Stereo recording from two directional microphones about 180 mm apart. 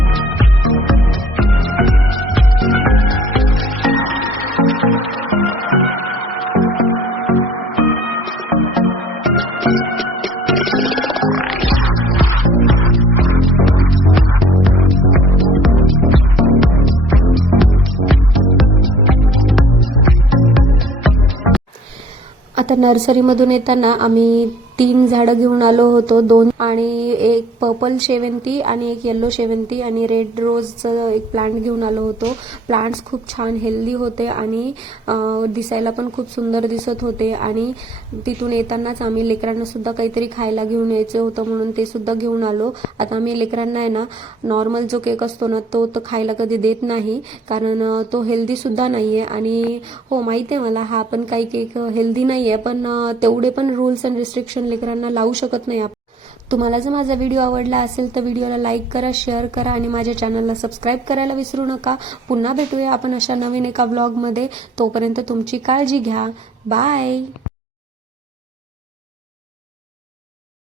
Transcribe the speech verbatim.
आता नर्सरीमधून येताना आम्ही तीन झाडं घेऊन आलो होतो, दोन आणि एक पर्पल शेवंती आणि एक येलो शेवंती आणि रेड रोजचं एक प्लांट घेऊन आलो होतो. प्लांट्स खूप छान हेल्दी होते आणि दिसायला पण खूप सुंदर दिसत होते. आणि तिथून येतानाच आम्ही लेकरांना सुद्धा काहीतरी खायला घेऊन यायचं होतं म्हणून ते सुद्धा घेऊन आलो. आता आम्ही लेकरांना आहे ना नॉर्मल जो केक असतो ना तो तर खायला कधी देत नाही, कारण तो हेल्दी सुद्धा नाहीये. आणि हो माहिती आहे मला हा पण काही केक हेल्दी नाहीये, पण तेवढे पण रूल्स अँड रिस्ट्रिक्शन लेकरांना लावू शकत नाही. तुम्हाला जर माझा व्हिडिओ आवडला असेल तर व्हिडिओला लाईक करा, शेअर करा आणि माझ्या चॅनलला सबस्क्राईब करायला विसरू नका. पुन्हा भेटूया आपण अशा नवीन एका व्लॉगमध्ये. तोपर्यंत तुमची काळजी घ्या. बाय.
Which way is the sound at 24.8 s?
30° right (ahead or behind).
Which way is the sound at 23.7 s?
30° right (ahead or behind).